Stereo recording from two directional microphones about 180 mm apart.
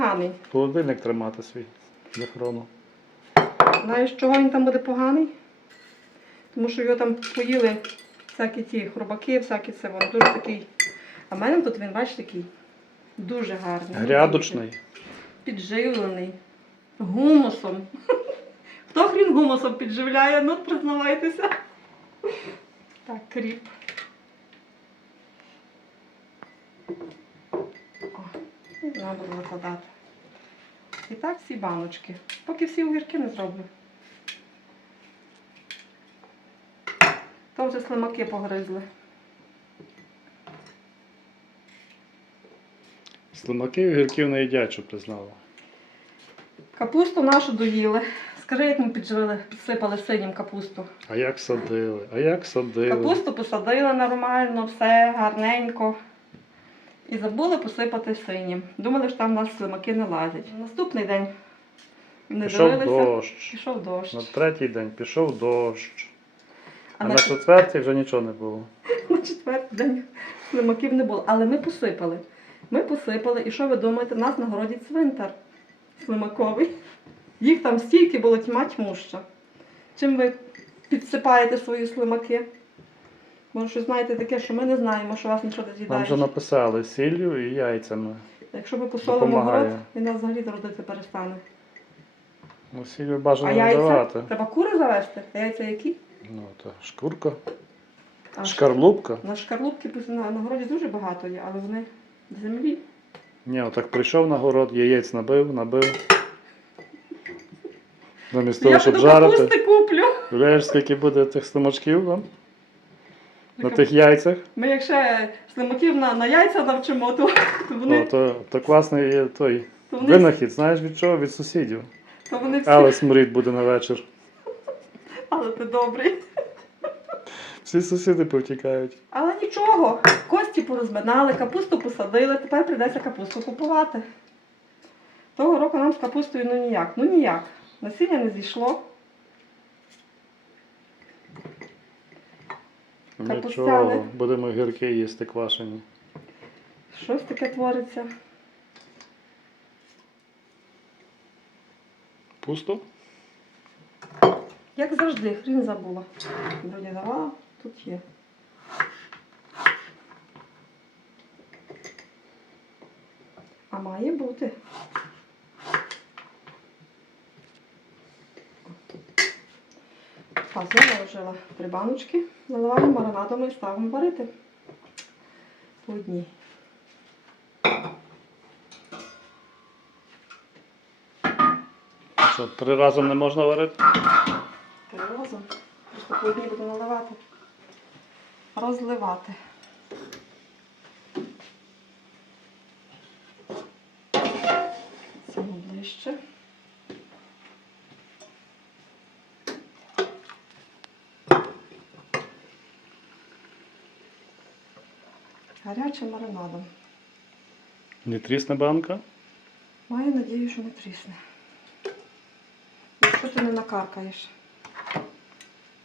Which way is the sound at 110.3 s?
25° right (ahead or behind).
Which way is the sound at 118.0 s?
15° right (ahead or behind).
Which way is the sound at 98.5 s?
Centre (ahead or behind).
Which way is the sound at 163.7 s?
10° left (ahead or behind).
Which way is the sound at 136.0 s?
10° left (ahead or behind).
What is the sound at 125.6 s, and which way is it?
Speech, 5° left (ahead or behind).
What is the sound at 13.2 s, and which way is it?
Dishes, 10° left (ahead or behind).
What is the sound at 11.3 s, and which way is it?
Speech, 10° left (ahead or behind).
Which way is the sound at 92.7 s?
5° left (ahead or behind).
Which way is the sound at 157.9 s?
20° left (ahead or behind).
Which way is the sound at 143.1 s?
20° right (ahead or behind).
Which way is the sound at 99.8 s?
20° left (ahead or behind).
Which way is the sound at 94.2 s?
10° left (ahead or behind).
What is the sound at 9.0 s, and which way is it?
Dishes, centre (ahead or behind).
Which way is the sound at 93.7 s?
5° right (ahead or behind).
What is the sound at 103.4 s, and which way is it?
Speech, 15° right (ahead or behind).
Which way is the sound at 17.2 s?
5° left (ahead or behind).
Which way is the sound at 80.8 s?
10° left (ahead or behind).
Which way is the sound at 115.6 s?
20° left (ahead or behind).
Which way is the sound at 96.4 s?
Centre (ahead or behind).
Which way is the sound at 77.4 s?
15° left (ahead or behind).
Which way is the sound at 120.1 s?
15° right (ahead or behind).